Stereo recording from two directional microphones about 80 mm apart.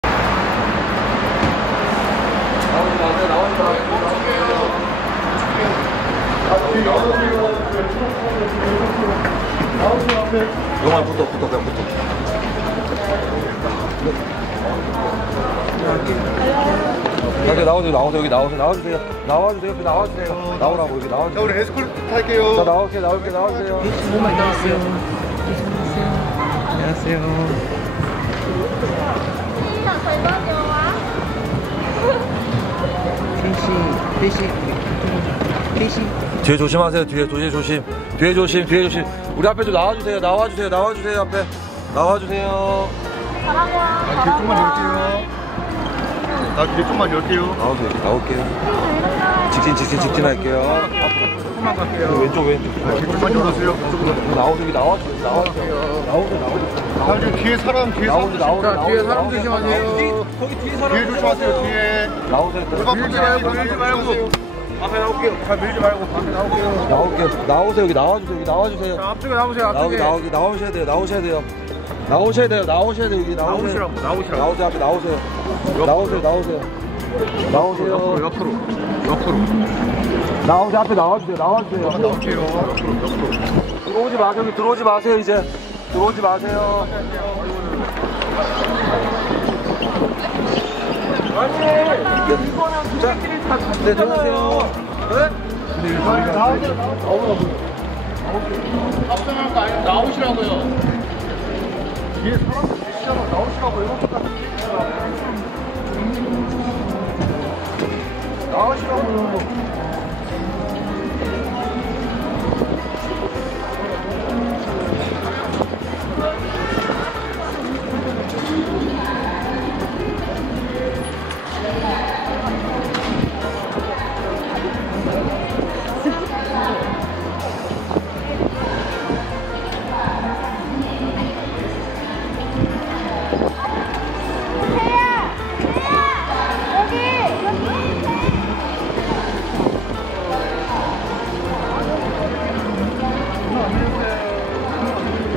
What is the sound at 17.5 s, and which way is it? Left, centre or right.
Speech, left.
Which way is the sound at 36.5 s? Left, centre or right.
Right.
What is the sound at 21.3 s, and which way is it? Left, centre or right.
Speech, left.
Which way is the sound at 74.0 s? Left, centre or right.
Centre.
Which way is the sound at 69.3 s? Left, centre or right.
Right.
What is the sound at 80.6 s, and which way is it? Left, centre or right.
Speech, left.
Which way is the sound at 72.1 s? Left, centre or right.
Left.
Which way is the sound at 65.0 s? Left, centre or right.
Right.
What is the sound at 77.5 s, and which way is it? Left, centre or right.
Speech, left.